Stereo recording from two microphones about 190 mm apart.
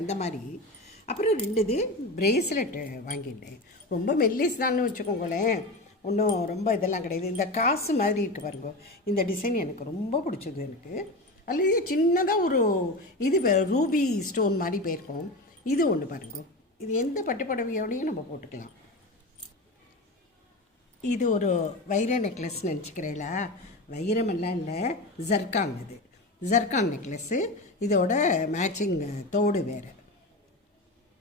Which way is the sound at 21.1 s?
40° left (ahead or behind).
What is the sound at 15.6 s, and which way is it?
Speech, 45° left (ahead or behind).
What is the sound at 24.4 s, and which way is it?
Speech, 55° left (ahead or behind).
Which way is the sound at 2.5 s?
45° left (ahead or behind).